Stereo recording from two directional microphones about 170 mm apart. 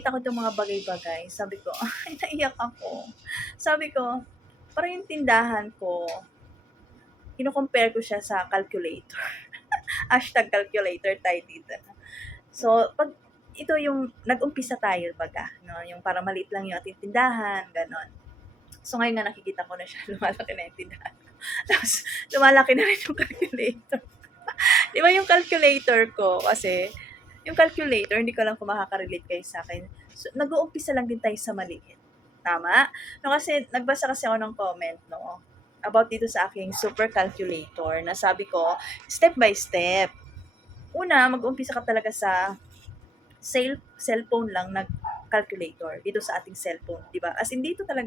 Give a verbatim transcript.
Nakita ko itong mga bagay-bagay, sabi ko, ay, naiyak ako. Sabi ko, parang yung tindahan ko, kino-compare ko siya sa calculator. Hashtag calculator tayo dito. So, pag ito yung nag-umpisa tayo baga, no? Yung parang maliit lang yung ating tindahan, ganon. So, ngayon nga nakikita ko na siya, lumalaki na yung tindahan. Tapos, lumalaki na rin yung calculator. Di ba yung calculator ko, kasi, yung calculator, hindi ko lang kung makaka-relate kayo sa akin. So, nag-uumpisa lang din tayo sa maliit. Tama? No, kasi, nagbasa kasi ako ng comment, no? About dito sa aking super calculator, na sabi ko, step by step. Una, mag-uumpisa ka talaga sa cell, cellphone lang, nag-calculator. Dito sa ating cellphone, di ba? As in, dito talaga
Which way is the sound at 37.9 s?
20° right (ahead or behind).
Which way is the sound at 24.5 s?
Centre (ahead or behind).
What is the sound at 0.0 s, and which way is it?
Speech, 10° right (ahead or behind).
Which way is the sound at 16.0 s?
5° right (ahead or behind).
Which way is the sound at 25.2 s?
10° right (ahead or behind).